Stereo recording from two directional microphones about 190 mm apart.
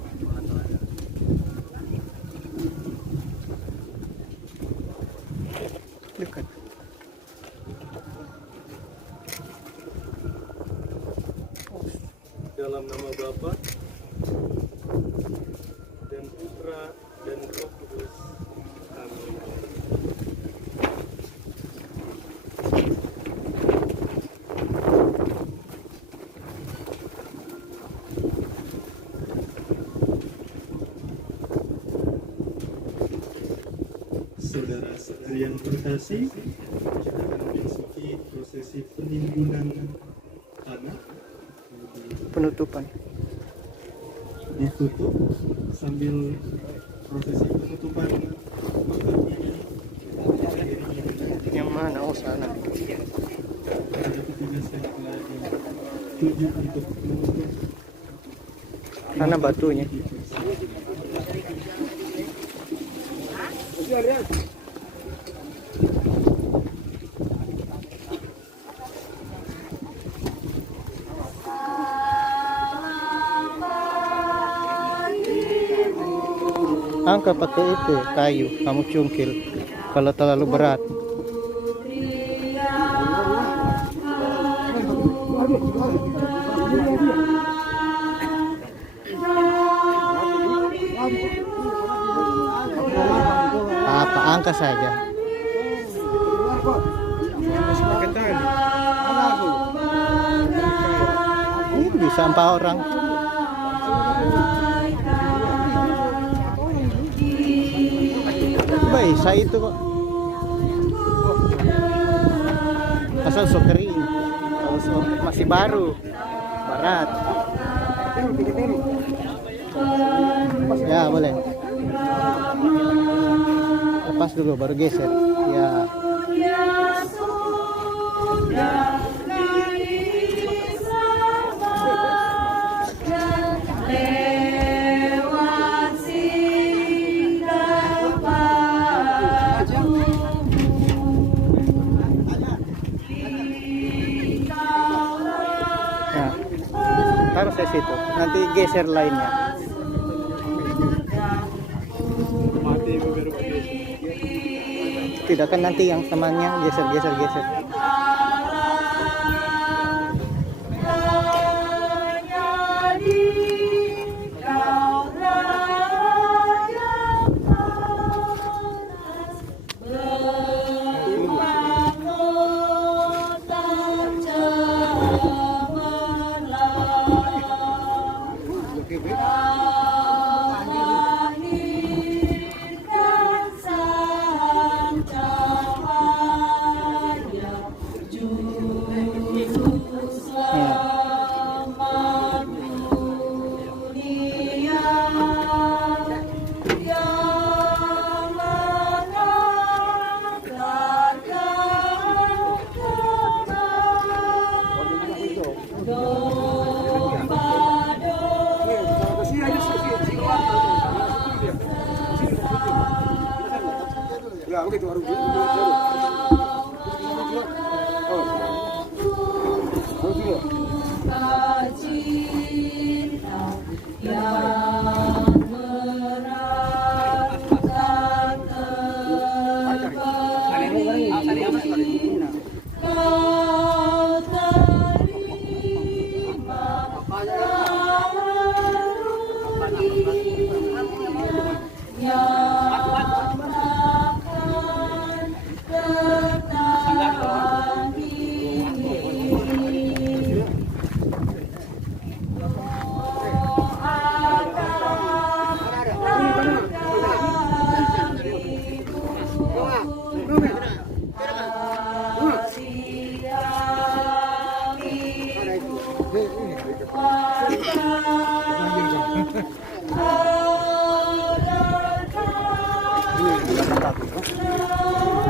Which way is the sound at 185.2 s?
30° left (ahead or behind).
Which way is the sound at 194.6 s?
15° left (ahead or behind).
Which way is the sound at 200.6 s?
15° left (ahead or behind).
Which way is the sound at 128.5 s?
Centre (ahead or behind).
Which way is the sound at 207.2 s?
30° left (ahead or behind).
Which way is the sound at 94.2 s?
20° right (ahead or behind).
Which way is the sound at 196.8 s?
20° left (ahead or behind).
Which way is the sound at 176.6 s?
25° left (ahead or behind).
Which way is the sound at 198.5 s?
15° left (ahead or behind).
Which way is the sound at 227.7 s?
15° left (ahead or behind).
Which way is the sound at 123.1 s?
10° right (ahead or behind).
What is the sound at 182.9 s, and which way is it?
Female singing, 30° left (ahead or behind).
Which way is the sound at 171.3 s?
50° left (ahead or behind).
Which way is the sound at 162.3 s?
5° left (ahead or behind).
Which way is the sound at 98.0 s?
60° left (ahead or behind).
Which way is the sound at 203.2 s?
25° left (ahead or behind).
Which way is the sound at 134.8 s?
10° right (ahead or behind).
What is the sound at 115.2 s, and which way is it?
Speech, 10° right (ahead or behind).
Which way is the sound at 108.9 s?
20° right (ahead or behind).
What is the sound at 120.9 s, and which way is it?
Speech, 20° right (ahead or behind).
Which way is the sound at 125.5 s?
20° right (ahead or behind).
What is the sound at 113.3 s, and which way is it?
Speech, 25° right (ahead or behind).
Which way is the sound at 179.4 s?
25° left (ahead or behind).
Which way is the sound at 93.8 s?
15° right (ahead or behind).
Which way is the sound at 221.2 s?
25° left (ahead or behind).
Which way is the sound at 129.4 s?
5° left (ahead or behind).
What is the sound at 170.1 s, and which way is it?
Chant, 30° left (ahead or behind).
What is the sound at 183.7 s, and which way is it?
A capella, 30° left (ahead or behind).